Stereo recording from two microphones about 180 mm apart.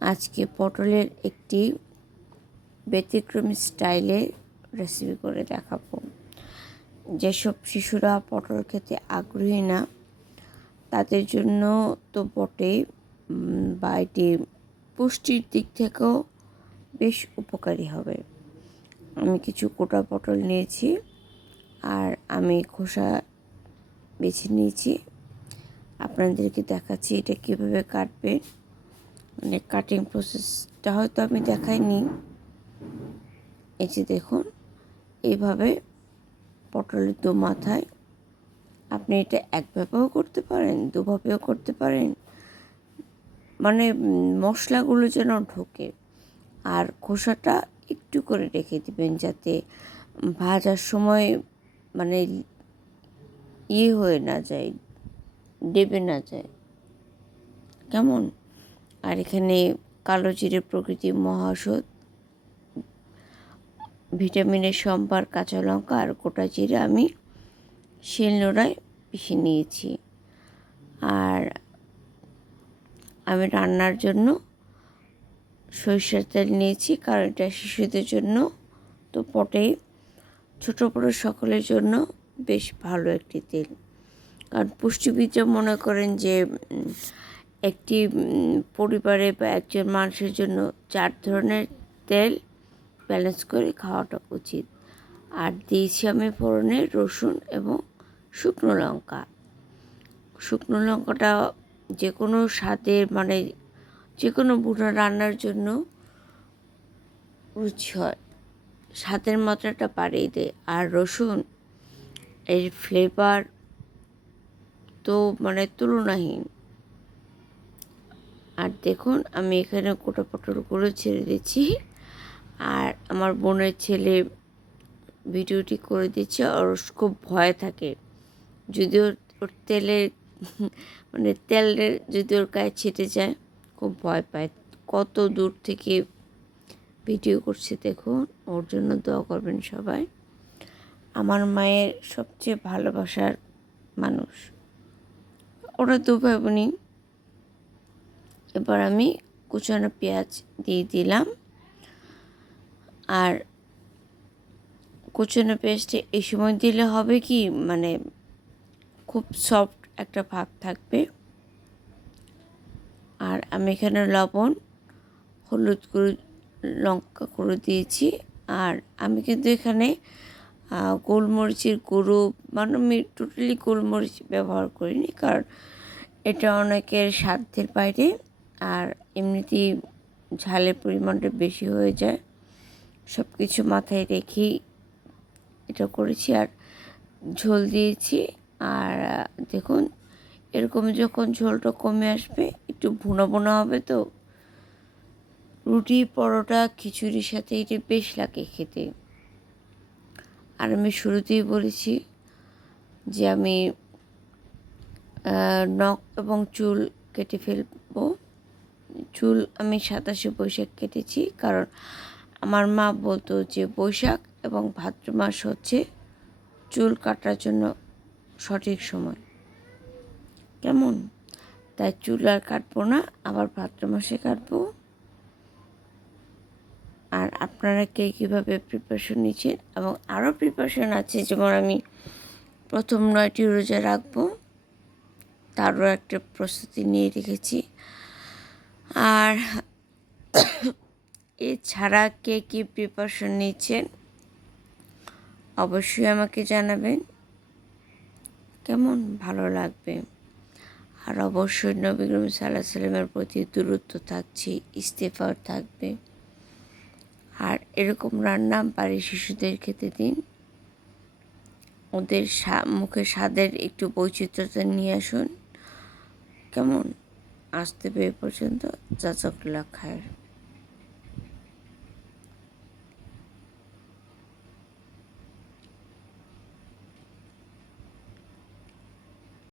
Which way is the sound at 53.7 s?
15° right (ahead or behind).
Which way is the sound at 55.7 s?
Centre (ahead or behind).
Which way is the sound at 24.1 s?
15° right (ahead or behind).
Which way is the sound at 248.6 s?
5° right (ahead or behind).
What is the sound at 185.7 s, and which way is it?
Speech, 5° right (ahead or behind).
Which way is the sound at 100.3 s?
5° right (ahead or behind).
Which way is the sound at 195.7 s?
5° right (ahead or behind).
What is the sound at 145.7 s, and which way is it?
Speech, 5° right (ahead or behind).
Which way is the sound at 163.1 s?
Centre (ahead or behind).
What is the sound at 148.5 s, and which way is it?
Speech, 5° right (ahead or behind).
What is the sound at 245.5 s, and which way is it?
Speech, 15° right (ahead or behind).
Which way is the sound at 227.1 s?
15° right (ahead or behind).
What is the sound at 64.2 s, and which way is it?
Speech, 5° right (ahead or behind).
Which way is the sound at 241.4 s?
5° right (ahead or behind).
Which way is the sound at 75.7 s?
5° right (ahead or behind).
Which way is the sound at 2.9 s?
15° right (ahead or behind).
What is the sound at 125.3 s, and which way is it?
Speech, 5° right (ahead or behind).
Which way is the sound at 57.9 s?
5° left (ahead or behind).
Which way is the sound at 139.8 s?
Centre (ahead or behind).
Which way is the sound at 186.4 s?
5° right (ahead or behind).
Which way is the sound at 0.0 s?
15° right (ahead or behind).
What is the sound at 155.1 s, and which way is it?
Speech, centre (ahead or behind).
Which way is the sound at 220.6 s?
5° right (ahead or behind).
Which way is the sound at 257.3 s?
10° right (ahead or behind).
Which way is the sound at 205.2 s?
5° right (ahead or behind).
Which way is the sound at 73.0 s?
10° right (ahead or behind).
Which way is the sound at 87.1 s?
5° right (ahead or behind).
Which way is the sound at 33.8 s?
20° right (ahead or behind).